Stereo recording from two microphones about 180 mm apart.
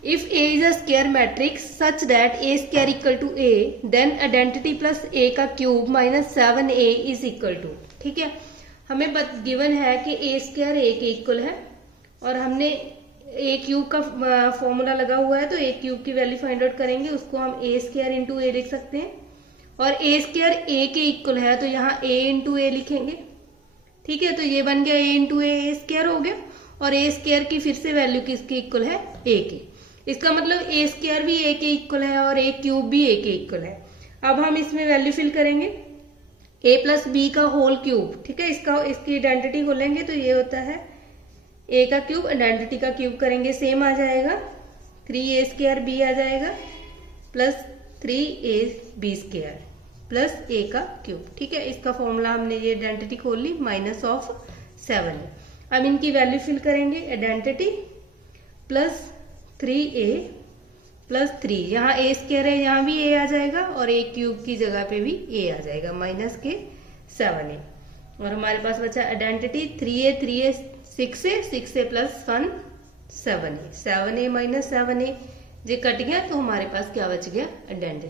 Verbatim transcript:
If A is a square matrix such that A square equal to A, then identity plus A का cube minus seven A is equal to, ठीक है। हमें given है कि A square A के equal है और हमने A क्यूब का फॉर्मूला लगा हुआ है, तो A क्यूब की वैल्यू फाइंड आउट करेंगे, उसको हम A स्क्वायर इंटू ए लिख सकते हैं। और A स्क्वायर A के इक्वल है तो यहाँ A इंटू ए लिखेंगे, ठीक है। तो ये बन गया A इंटू ए स्क्वायर हो गया, और A स्क्वायर की फिर से वैल्यू किसके इक्वल है, A के। इसका मतलब A स्क्वायर भी A के इक्वल है और A क्यूब भी A के इक्वल है। अब हम इसमें वैल्यू फिल करेंगे, A प्लस बी का होल क्यूब, ठीक है। इसका इसकी आइडेंटिटी खोलेंगे तो ये होता है A का क्यूब, आइडेंटिटी का क्यूब करेंगे सेम आ जाएगा, थ्री ए स्क्वायर बी आ जाएगा plus three A B square plus A का क्यूब, ठीक है। इसका फॉर्मूला हमने ये आइडेंटिटी खोल ली, माइनस ऑफ सेवन। अब इनकी वैल्यू फिल करेंगे, आइडेंटिटी प्लस थ्री ए प्लस थ्री, यहाँ ए स्क्वायर है यहाँ भी ए आ जाएगा और ए क्यूब की जगह पे भी ए आ जाएगा, माइनस के सेवन ए। और हमारे पास बचा आइडेंटिटी थ्री ए थ्री ए सिक्स ए सिक्स ए प्लस वन सेवन ए, सेवन ए माइनस सेवन ए जे कट गया तो हमारे पास क्या बच गया, आइडेंटिटी।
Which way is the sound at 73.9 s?
50° right (ahead or behind).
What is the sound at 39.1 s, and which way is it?
A woman's voice, 55° right (ahead or behind).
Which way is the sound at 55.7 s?
50° right (ahead or behind).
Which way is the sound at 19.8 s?
55° right (ahead or behind).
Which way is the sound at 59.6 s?
50° right (ahead or behind).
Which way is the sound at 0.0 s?
55° right (ahead or behind).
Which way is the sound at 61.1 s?
50° right (ahead or behind).